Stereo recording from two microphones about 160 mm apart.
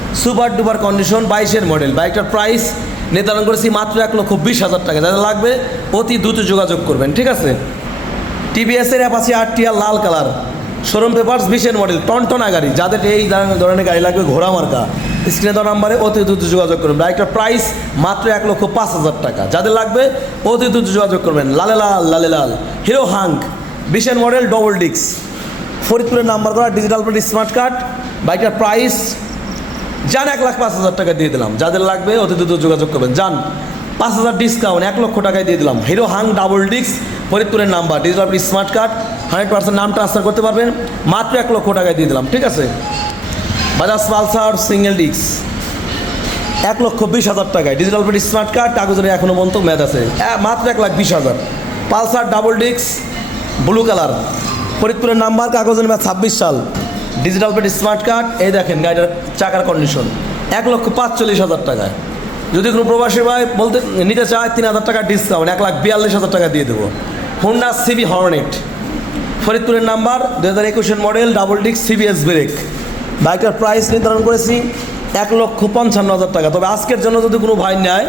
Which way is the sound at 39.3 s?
5° left (ahead or behind).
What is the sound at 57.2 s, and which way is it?
A man's voice, centre (ahead or behind).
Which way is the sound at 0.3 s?
Centre (ahead or behind).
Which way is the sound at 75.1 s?
10° left (ahead or behind).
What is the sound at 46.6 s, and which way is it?
A man's voice, 20° left (ahead or behind).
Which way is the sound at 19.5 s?
Centre (ahead or behind).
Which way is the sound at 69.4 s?
Centre (ahead or behind).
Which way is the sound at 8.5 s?
Centre (ahead or behind).